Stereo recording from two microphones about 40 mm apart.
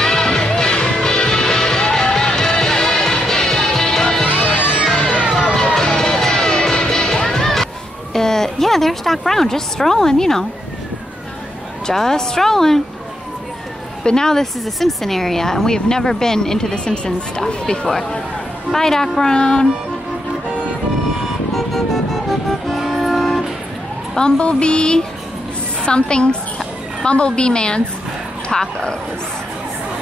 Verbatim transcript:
Uh, yeah, there's Doc Brown just strolling, you know. Just strolling. But now this is a Simpson area, and we have never been into the Simpsons stuff before. Bye, Doc Brown. Bumblebee something's Bumblebee Man's Tacos.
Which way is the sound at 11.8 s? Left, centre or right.
Centre.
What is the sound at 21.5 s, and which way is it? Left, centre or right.
Vehicle, centre.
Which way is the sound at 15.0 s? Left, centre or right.
Centre.